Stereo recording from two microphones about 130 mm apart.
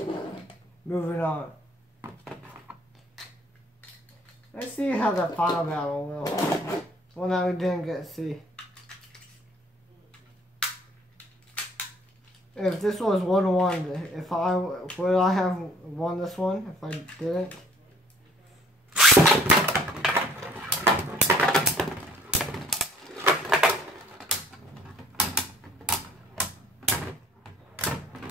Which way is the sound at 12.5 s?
Centre (ahead or behind).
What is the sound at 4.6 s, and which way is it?
Speech, 10° left (ahead or behind).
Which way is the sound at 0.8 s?
15° left (ahead or behind).